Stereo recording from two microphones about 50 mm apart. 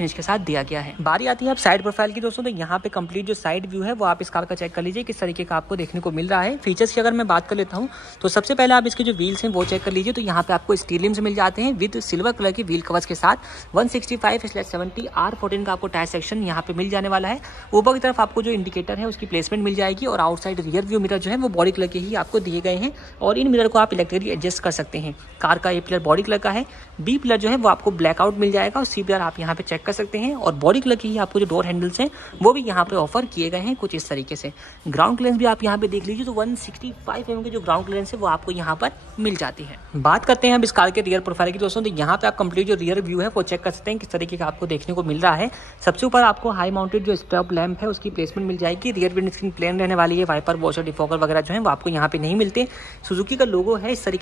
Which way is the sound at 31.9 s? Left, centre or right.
Left.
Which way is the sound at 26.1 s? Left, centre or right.
Left.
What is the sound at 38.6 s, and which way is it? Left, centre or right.
Speech, left.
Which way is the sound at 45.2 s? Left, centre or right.
Left.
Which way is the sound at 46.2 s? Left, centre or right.
Left.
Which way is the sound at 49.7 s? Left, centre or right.
Left.